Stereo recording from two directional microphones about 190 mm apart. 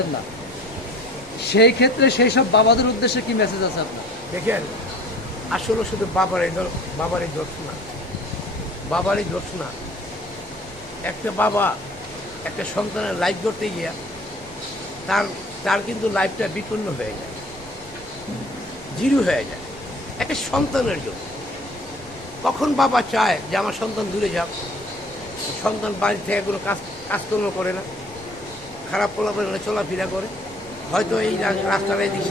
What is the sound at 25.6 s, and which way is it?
A man's voice, 5° left (ahead or behind).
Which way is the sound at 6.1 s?
5° left (ahead or behind).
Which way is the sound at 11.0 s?
10° left (ahead or behind).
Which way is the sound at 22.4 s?
Centre (ahead or behind).